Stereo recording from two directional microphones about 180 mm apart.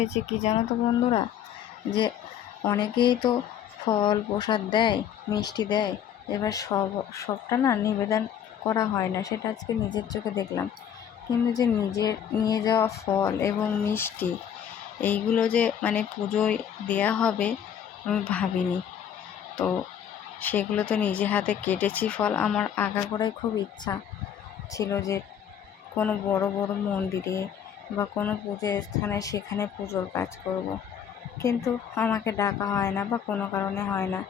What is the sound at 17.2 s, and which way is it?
A woman's voice, 5° left (ahead or behind).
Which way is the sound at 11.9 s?
20° left (ahead or behind).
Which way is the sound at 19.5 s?
10° left (ahead or behind).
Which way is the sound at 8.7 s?
20° left (ahead or behind).